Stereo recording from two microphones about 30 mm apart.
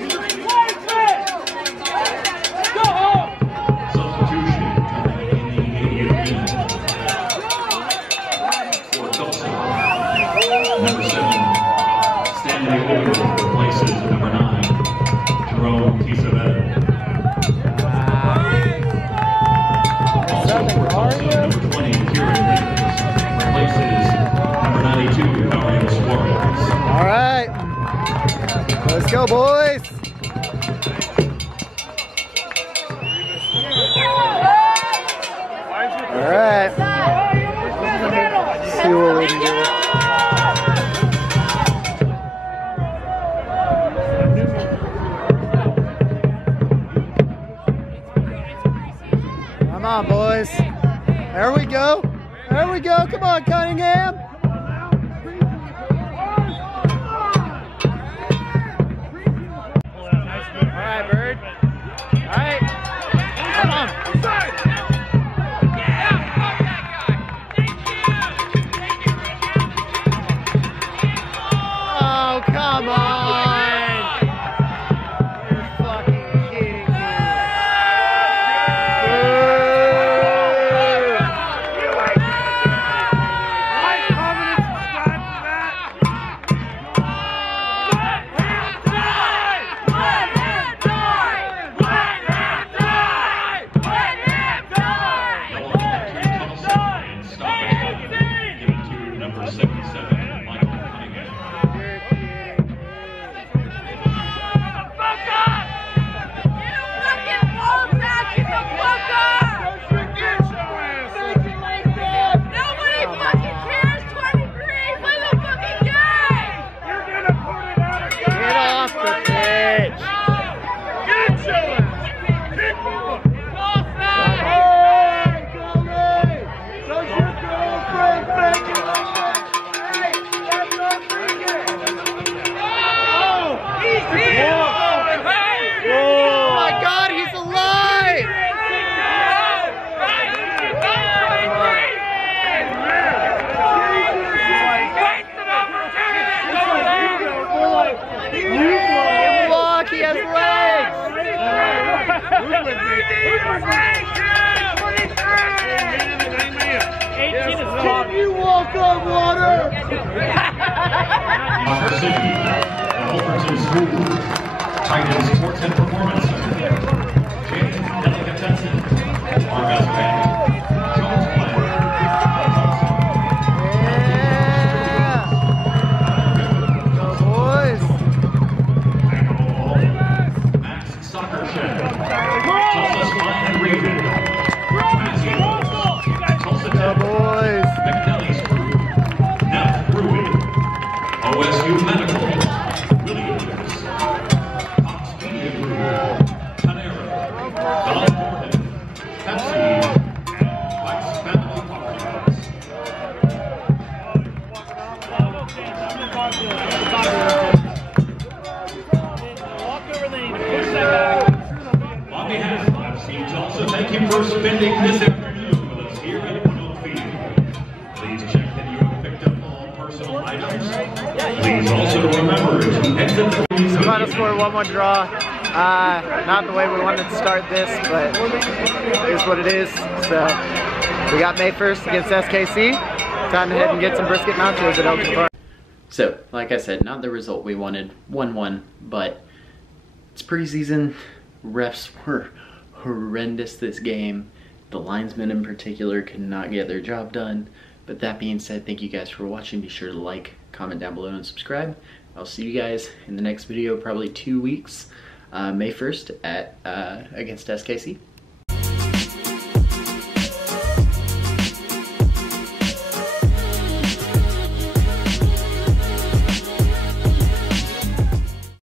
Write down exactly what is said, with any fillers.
Number seven, Stanley Ogle replaces number nine, Jerome Tisabel. Also for Tulsa, number twenty, Kieran Davis replaces number ninety-two, Mario Suarez. All right, let's go, boys. All right, let's see what we can do. Come on, boys. There we go. There we go. Come on, Cunningham. All right, Bird. All right. Come on. Oh, come on. He has legs! Can you walk on water? Upper City, Overton School, Titan Sports and Performance Center, James Delicatessen, Argos Bank, Jones Plan, yeah! Go boys! Soccer Shed, Tulsa Spine and Region, Matthew, Tulsa Tech, McNally's Crew, Neff Brewing, O S U Medical, Williams, Fox Media Group, Panera, Don Morton, Pepsi, and Wax Family Podcast. On behalf of F C Tulsa, thank you for spending this afternoon with us here at Woodall Field. Please check that you have picked up all personal items. Please also remember to exit the the final score, one one draw. Uh, not the way we wanted to start this, but it is what it is. So we got May first against S K C. Time to head and get some brisket nachos at Elgin Park. So, like I said, not the result we wanted, one one, but it's preseason. Refs were horrendous this game. The linesmen in particular could not get their job done. But that being said, thank you guys for watching. Be sure to like, comment down below, and subscribe. I'll see you guys in the next video, probably two weeks, uh, May first at uh, against S K C.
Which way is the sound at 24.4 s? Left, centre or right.
Right.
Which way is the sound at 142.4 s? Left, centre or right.
Left.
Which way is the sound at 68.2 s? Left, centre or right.
Left.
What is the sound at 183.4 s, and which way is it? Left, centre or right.
Music, right.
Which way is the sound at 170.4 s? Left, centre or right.
Right.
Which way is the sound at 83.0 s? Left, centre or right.
Left.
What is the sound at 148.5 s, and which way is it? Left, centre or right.
Chatter, left.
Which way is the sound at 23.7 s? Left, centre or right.
Centre.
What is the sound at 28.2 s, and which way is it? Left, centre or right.
Music, right.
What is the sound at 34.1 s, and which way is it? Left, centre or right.
Music, right.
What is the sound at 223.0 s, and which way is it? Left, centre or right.
Cowbell, right.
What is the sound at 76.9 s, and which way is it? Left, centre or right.
Crowd, left.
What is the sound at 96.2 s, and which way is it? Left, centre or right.
Music, left.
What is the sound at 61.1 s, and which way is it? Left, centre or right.
Speech, left.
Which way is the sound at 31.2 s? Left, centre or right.
Right.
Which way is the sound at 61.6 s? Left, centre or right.
Left.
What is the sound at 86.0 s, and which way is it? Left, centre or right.
Music, left.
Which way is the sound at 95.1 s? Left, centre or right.
Left.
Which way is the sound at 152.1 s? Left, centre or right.
Left.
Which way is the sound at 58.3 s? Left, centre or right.
Right.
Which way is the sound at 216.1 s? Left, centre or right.
Right.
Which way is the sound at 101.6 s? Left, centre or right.
Left.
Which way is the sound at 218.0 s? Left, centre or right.
Right.